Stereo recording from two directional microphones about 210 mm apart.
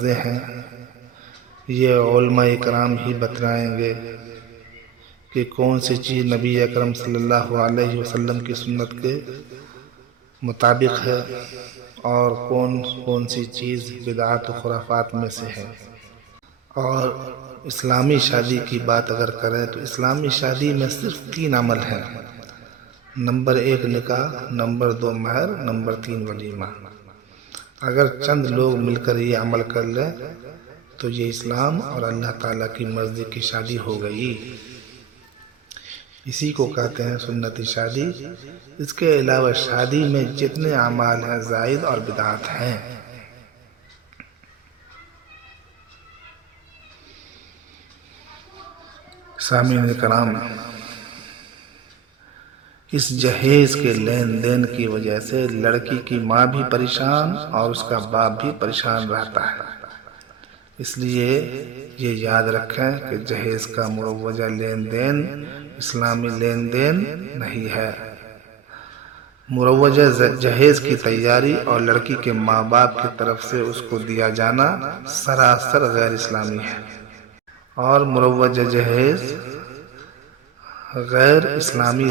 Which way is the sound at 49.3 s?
25° right (ahead or behind).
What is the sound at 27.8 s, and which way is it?
A man's voice, 40° right (ahead or behind).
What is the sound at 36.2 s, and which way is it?
A man's voice, 35° right (ahead or behind).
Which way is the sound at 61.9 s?
30° right (ahead or behind).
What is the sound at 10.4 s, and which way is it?
A man's voice, 40° right (ahead or behind).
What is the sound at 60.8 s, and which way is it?
A man's voice, 30° right (ahead or behind).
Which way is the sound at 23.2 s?
35° right (ahead or behind).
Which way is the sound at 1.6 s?
40° right (ahead or behind).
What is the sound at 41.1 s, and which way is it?
A man's voice, 35° right (ahead or behind).